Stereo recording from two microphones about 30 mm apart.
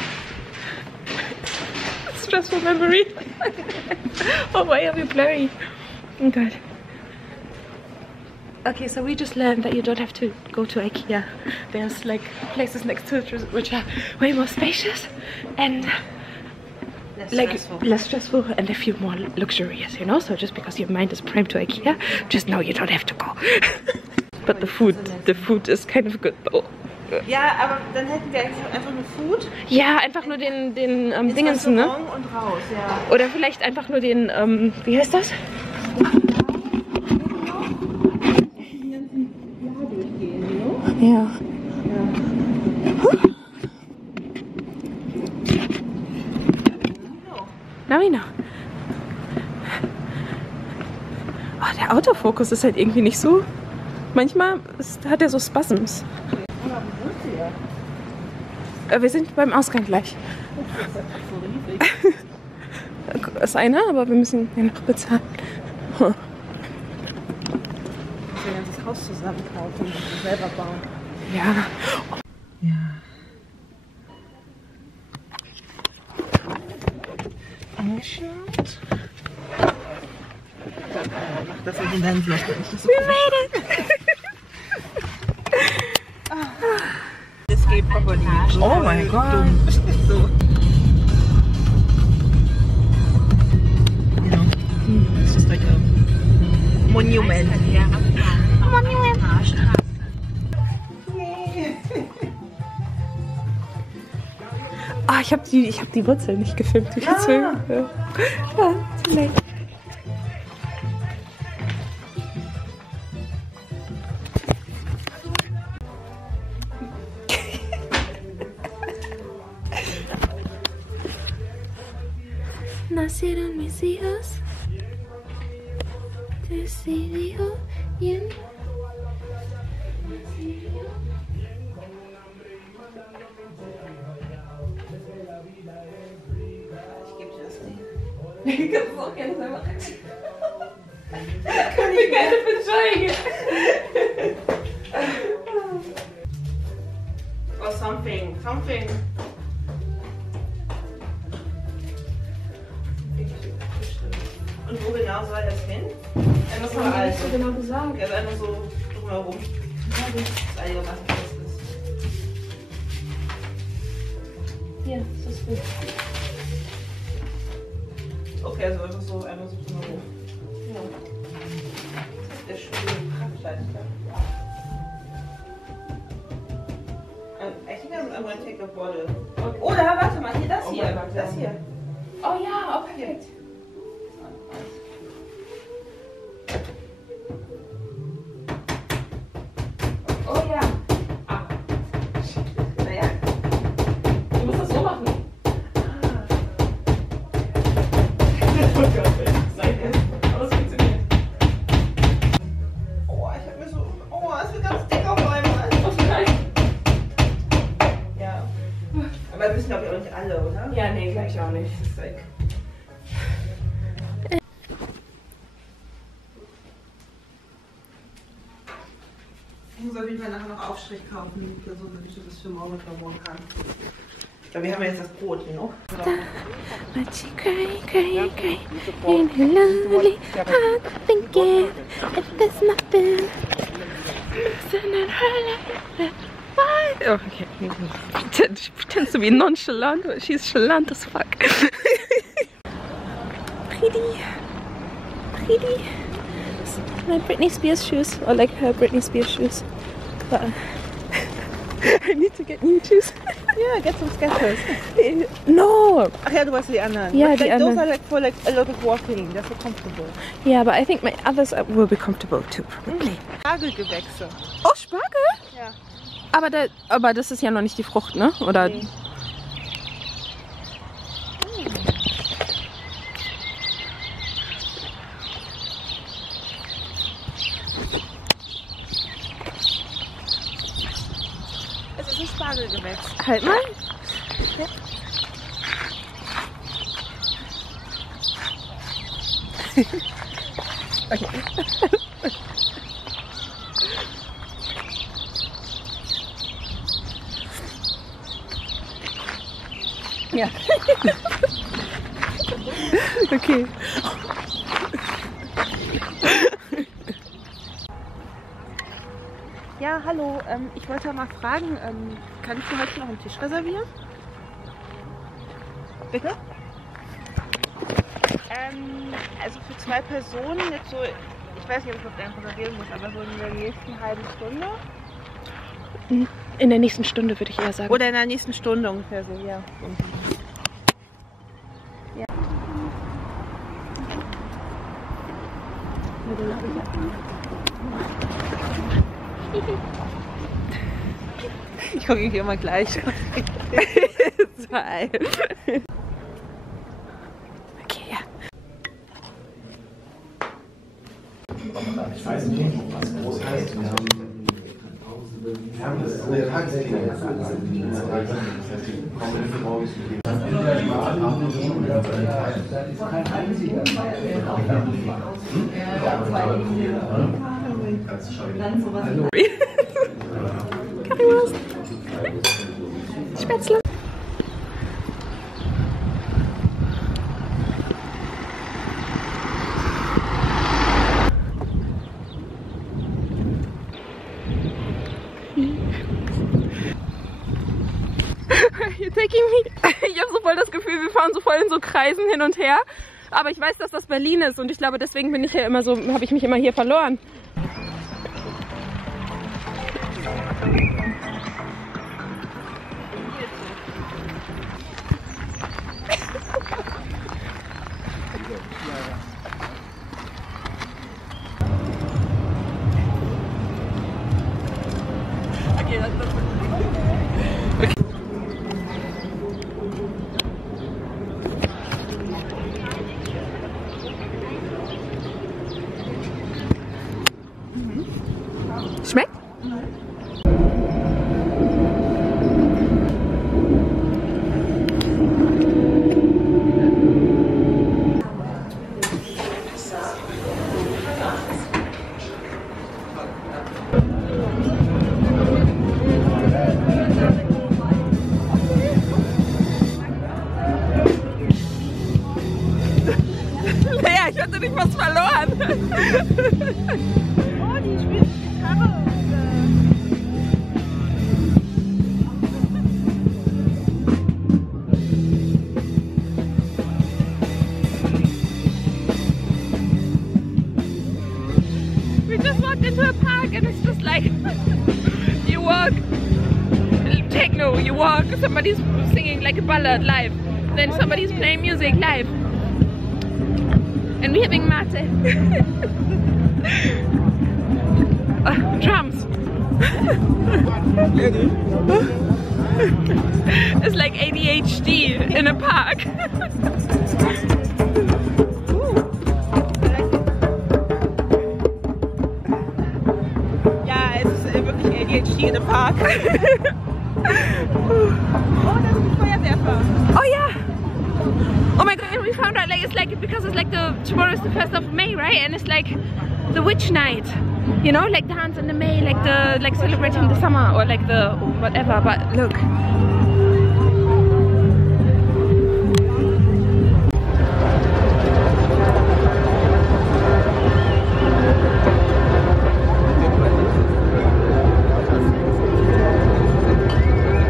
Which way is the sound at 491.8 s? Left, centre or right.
Centre.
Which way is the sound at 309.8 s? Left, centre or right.
Right.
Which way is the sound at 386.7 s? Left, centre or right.
Right.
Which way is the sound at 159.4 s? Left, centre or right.
Left.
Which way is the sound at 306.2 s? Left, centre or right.
Left.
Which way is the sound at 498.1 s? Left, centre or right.
Left.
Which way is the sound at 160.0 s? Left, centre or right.
Centre.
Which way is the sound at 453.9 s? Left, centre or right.
Centre.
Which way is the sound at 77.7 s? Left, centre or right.
Centre.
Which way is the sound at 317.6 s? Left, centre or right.
Left.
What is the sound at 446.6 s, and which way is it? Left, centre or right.
Music, centre.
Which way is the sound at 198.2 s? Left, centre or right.
Centre.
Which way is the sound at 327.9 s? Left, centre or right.
Left.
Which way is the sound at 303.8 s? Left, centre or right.
Centre.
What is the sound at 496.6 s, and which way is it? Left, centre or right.
Speech, right.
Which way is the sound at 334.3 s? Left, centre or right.
Centre.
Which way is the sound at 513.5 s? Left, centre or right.
Centre.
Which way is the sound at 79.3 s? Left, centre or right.
Centre.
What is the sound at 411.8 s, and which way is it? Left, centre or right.
Vehicle, centre.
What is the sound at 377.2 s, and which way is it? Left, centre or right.
Vehicle, left.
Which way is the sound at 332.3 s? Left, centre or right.
Centre.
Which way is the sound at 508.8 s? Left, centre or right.
Right.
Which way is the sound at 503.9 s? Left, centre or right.
Right.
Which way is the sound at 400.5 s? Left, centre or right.
Centre.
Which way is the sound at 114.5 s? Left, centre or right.
Left.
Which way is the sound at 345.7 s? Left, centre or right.
Centre.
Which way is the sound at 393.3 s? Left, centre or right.
Right.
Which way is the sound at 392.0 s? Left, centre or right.
Right.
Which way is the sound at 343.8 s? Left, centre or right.
Centre.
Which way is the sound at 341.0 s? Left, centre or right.
Left.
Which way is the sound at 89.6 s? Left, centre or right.
Centre.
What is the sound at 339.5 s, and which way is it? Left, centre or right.
Speech, centre.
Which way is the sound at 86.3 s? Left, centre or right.
Centre.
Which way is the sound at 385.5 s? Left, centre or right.
Centre.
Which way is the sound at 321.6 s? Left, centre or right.
Right.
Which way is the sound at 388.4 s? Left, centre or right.
Left.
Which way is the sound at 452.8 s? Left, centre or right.
Centre.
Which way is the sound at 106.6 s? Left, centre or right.
Centre.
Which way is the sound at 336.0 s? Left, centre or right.
Centre.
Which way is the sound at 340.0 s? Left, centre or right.
Centre.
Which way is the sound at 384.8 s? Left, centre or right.
Centre.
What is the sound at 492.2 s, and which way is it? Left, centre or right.
Music, right.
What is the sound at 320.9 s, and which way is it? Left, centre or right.
Speech, centre.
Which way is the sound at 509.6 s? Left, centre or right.
Right.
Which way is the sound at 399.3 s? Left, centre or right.
Left.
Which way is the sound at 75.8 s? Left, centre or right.
Right.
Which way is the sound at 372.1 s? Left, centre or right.
Centre.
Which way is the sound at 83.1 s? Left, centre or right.
Centre.